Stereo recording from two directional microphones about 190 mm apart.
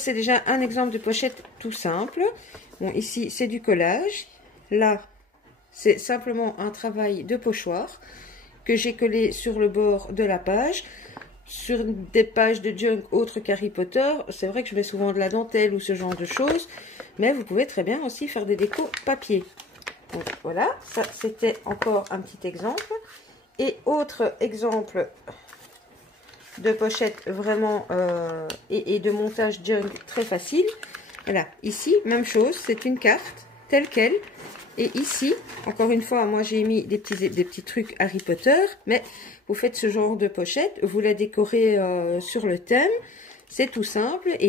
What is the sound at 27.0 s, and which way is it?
Speech, 15° left (ahead or behind).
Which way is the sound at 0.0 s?
40° left (ahead or behind).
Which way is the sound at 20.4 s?
25° left (ahead or behind).